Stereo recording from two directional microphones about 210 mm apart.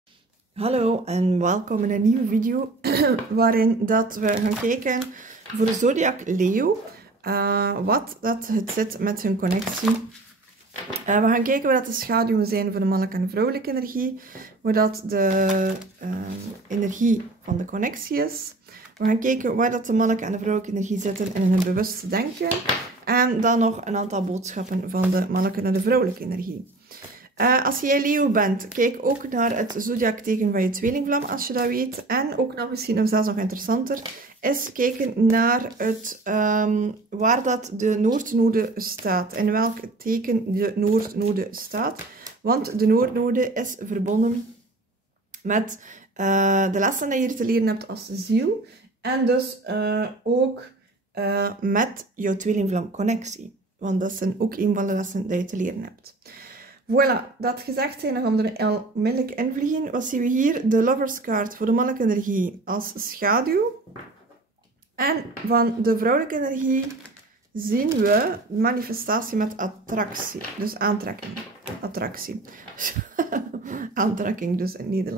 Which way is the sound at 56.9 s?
45° right (ahead or behind).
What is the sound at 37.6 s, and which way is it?
Speech, 35° right (ahead or behind).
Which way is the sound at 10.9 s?
35° right (ahead or behind).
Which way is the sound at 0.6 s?
30° right (ahead or behind).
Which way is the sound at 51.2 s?
50° right (ahead or behind).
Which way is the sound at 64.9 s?
45° right (ahead or behind).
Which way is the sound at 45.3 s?
35° right (ahead or behind).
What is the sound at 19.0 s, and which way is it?
Speech, 40° right (ahead or behind).